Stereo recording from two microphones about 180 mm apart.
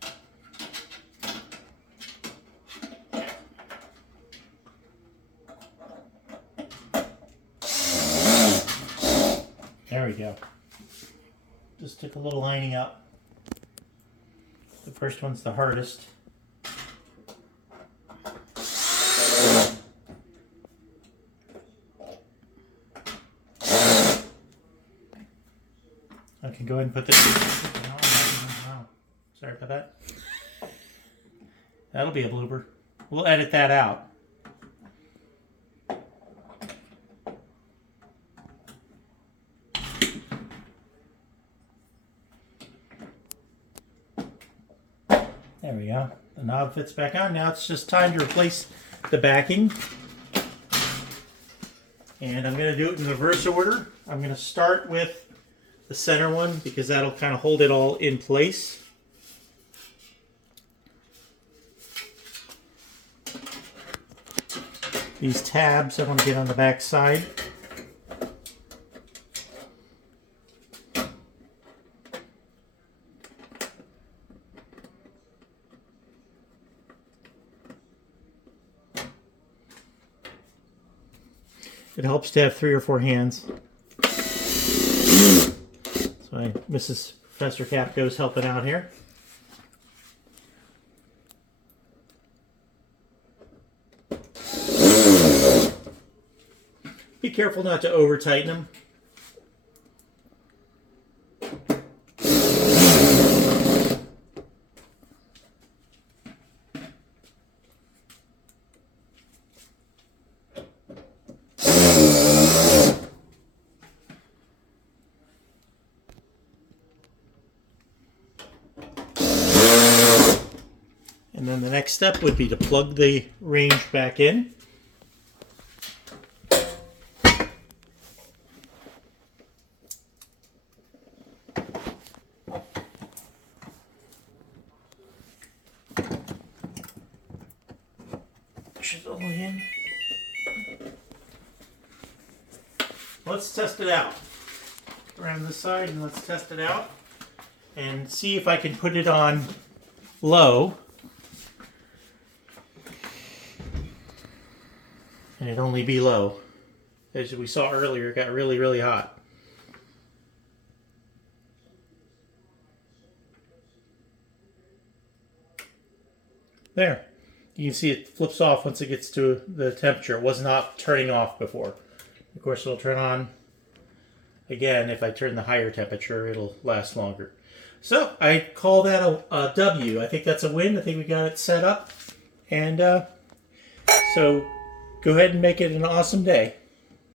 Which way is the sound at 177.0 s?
70° left (ahead or behind).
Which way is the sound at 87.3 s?
30° left (ahead or behind).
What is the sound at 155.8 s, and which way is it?
Speech, 50° left (ahead or behind).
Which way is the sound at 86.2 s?
40° left (ahead or behind).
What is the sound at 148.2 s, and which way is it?
Speech, 40° left (ahead or behind).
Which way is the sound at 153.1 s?
Centre (ahead or behind).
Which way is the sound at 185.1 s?
55° left (ahead or behind).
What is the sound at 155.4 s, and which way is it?
Speech, 30° left (ahead or behind).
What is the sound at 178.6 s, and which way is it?
Speech, 40° left (ahead or behind).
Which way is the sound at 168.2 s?
55° left (ahead or behind).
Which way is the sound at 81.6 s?
50° left (ahead or behind).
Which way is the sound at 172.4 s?
40° left (ahead or behind).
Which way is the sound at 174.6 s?
65° left (ahead or behind).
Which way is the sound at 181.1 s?
45° left (ahead or behind).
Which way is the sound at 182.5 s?
65° left (ahead or behind).